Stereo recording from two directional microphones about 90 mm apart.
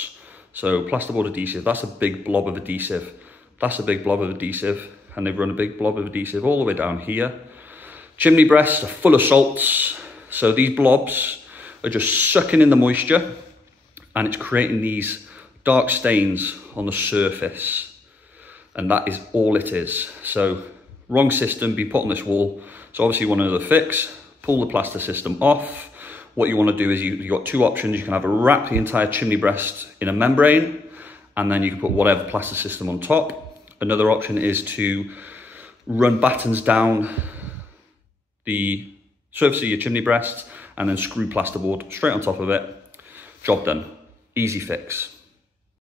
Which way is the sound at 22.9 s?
20° right (ahead or behind).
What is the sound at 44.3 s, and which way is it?
A man's voice, 30° right (ahead or behind).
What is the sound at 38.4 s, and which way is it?
A man's voice, 20° right (ahead or behind).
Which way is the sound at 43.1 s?
25° right (ahead or behind).